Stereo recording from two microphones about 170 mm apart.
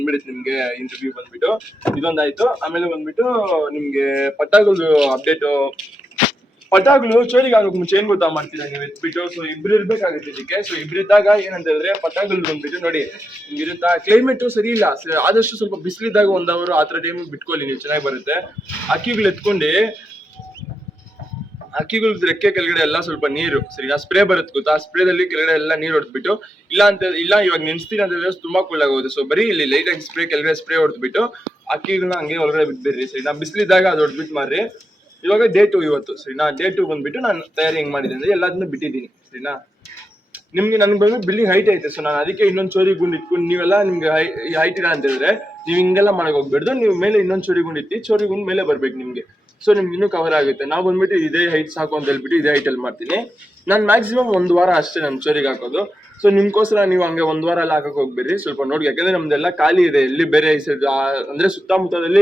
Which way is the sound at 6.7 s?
15° left (ahead or behind).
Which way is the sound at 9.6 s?
15° left (ahead or behind).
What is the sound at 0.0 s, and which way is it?
Speech, centre (ahead or behind).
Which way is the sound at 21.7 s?
5° right (ahead or behind).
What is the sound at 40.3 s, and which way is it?
Speech, 15° right (ahead or behind).